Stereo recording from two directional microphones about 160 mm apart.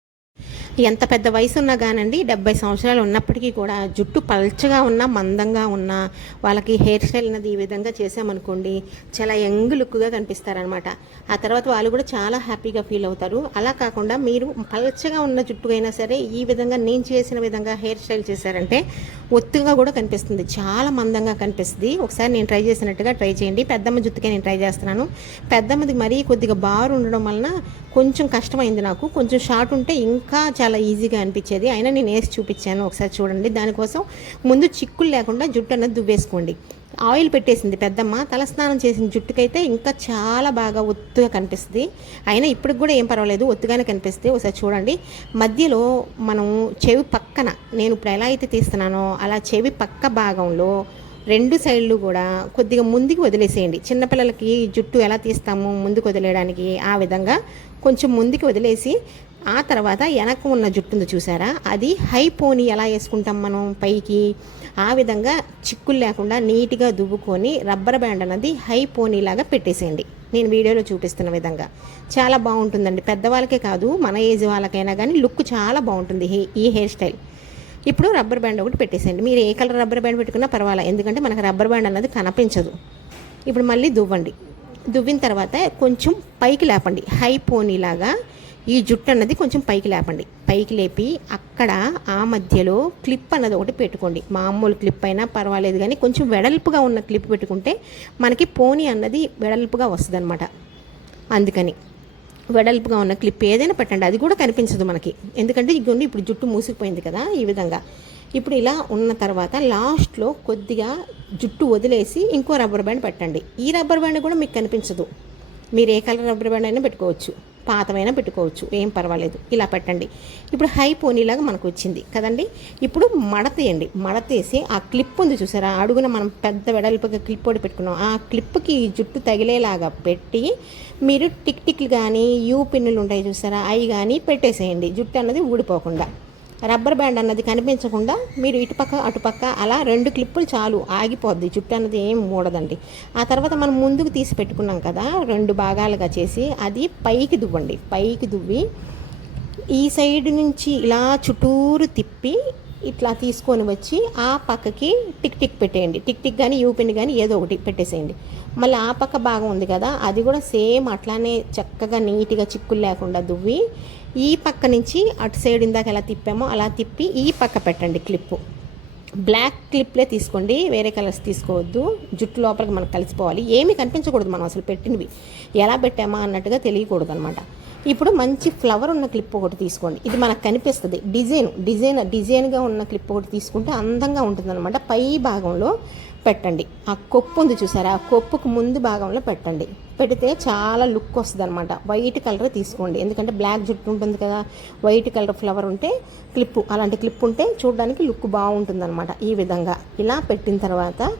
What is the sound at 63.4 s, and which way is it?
A woman's voice, 25° right (ahead or behind).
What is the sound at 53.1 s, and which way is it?
A woman's voice, 45° right (ahead or behind).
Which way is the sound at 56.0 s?
50° right (ahead or behind).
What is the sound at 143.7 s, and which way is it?
A woman's voice, 20° right (ahead or behind).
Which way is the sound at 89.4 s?
50° right (ahead or behind).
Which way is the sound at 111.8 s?
40° right (ahead or behind).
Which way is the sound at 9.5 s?
45° right (ahead or behind).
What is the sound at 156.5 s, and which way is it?
A woman's voice, 35° right (ahead or behind).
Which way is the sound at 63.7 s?
45° right (ahead or behind).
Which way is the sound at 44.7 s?
40° right (ahead or behind).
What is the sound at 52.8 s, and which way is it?
A woman's voice, 25° right (ahead or behind).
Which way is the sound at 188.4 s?
10° right (ahead or behind).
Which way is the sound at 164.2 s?
45° right (ahead or behind).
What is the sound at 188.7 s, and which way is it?
A woman's voice, 25° right (ahead or behind).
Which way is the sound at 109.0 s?
40° right (ahead or behind).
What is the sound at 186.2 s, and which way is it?
A woman's voice, 35° right (ahead or behind).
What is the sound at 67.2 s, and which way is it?
A woman's voice, 40° right (ahead or behind).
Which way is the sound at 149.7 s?
35° right (ahead or behind).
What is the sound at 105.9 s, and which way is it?
A woman's voice, 35° right (ahead or behind).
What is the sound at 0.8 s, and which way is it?
A woman's voice, 55° right (ahead or behind).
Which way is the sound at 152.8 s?
30° right (ahead or behind).